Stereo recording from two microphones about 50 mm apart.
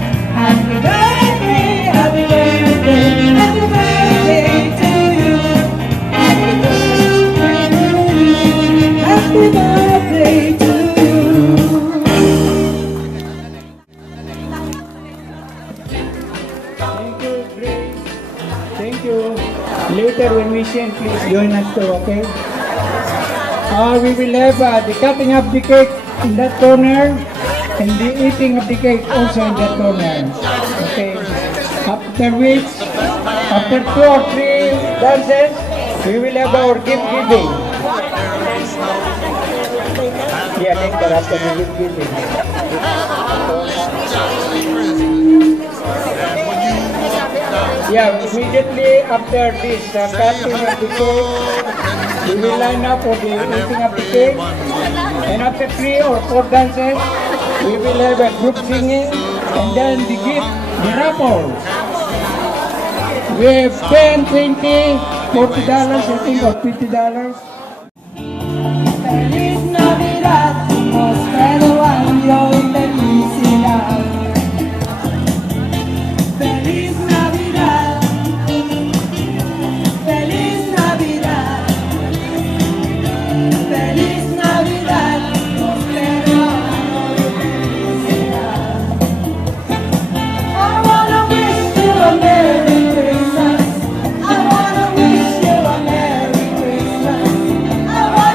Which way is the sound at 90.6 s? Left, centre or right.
Centre.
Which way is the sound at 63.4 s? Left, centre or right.
Centre.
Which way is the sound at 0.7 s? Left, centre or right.
Centre.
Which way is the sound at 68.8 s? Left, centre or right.
Centre.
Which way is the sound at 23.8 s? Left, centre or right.
Centre.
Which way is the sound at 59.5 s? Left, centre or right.
Centre.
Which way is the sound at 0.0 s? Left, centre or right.
Left.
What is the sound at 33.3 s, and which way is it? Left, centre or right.
Music, centre.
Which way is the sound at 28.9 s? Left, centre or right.
Centre.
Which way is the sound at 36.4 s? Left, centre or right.
Centre.